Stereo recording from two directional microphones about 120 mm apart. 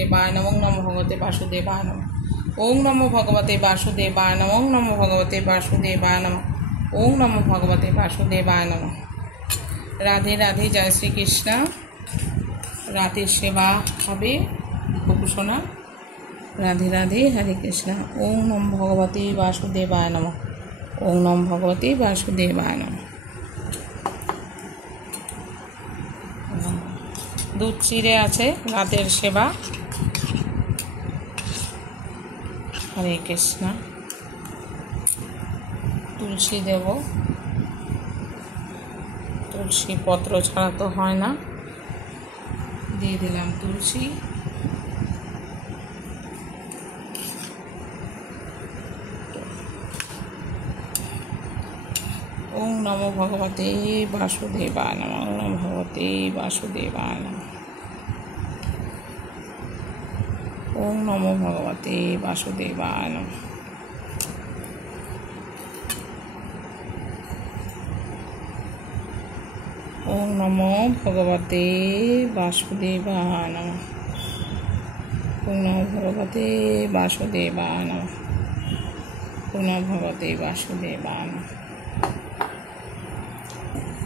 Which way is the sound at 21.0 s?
65° right (ahead or behind).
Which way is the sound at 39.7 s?
55° right (ahead or behind).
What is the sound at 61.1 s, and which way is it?
Speech, 90° right.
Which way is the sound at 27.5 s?
60° right (ahead or behind).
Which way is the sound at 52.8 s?
90° right.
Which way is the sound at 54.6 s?
70° right (ahead or behind).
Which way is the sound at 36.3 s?
90° right.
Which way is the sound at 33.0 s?
60° right (ahead or behind).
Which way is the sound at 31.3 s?
10° right (ahead or behind).